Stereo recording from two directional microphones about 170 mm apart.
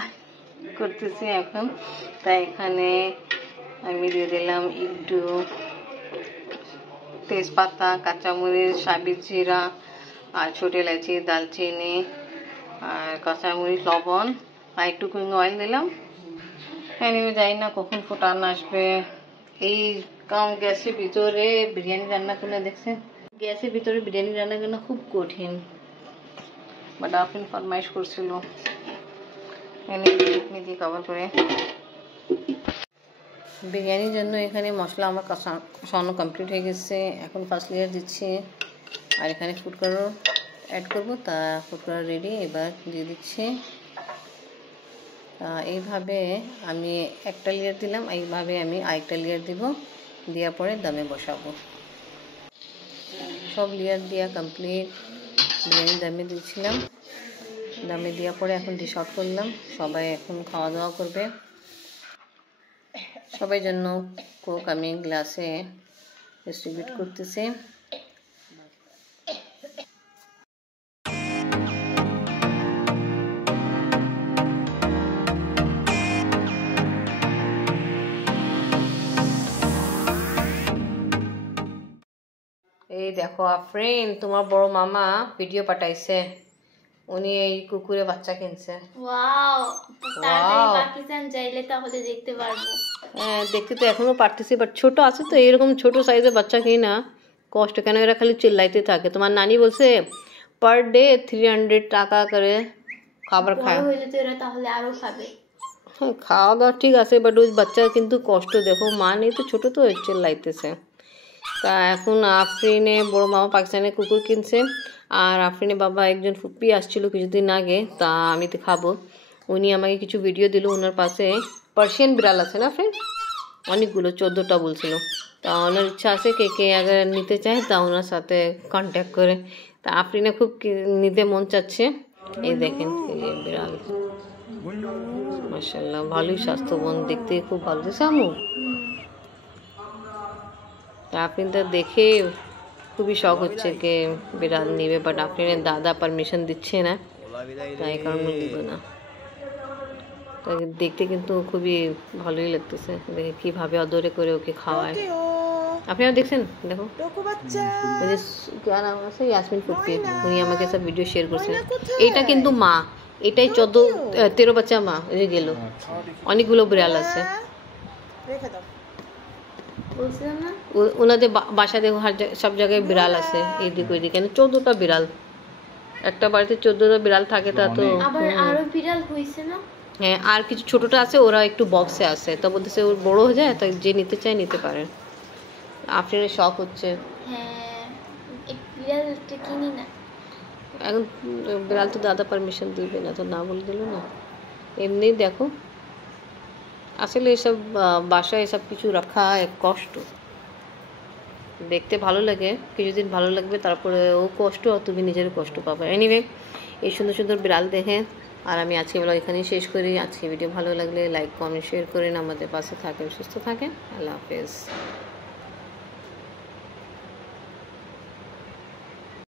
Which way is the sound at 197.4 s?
65° left (ahead or behind).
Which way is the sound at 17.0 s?
15° right (ahead or behind).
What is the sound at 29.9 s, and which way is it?
A woman's voice, 10° right (ahead or behind).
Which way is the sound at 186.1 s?
65° left (ahead or behind).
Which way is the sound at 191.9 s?
70° left (ahead or behind).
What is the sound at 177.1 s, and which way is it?
A woman's voice, 5° left (ahead or behind).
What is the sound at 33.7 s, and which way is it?
Speech, 10° left (ahead or behind).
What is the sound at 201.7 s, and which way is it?
A woman's voice, 10° right (ahead or behind).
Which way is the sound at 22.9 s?
10° left (ahead or behind).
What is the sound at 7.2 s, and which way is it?
A woman's voice, 10° right (ahead or behind).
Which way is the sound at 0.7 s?
10° right (ahead or behind).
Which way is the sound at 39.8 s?
15° left (ahead or behind).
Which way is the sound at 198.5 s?
10° right (ahead or behind).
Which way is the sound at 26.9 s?
15° right (ahead or behind).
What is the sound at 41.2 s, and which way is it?
Speech, 15° left (ahead or behind).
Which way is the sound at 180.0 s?
5° left (ahead or behind).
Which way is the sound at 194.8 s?
60° left (ahead or behind).